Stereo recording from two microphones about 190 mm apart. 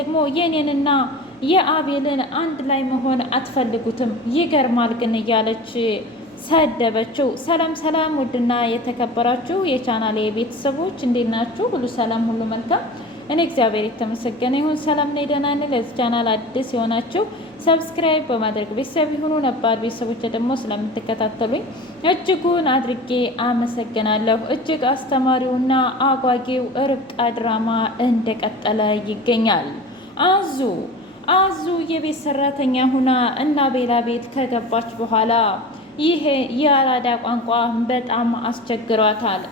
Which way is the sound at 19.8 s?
25° left (ahead or behind).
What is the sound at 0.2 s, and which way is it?
A woman's voice, 25° left (ahead or behind).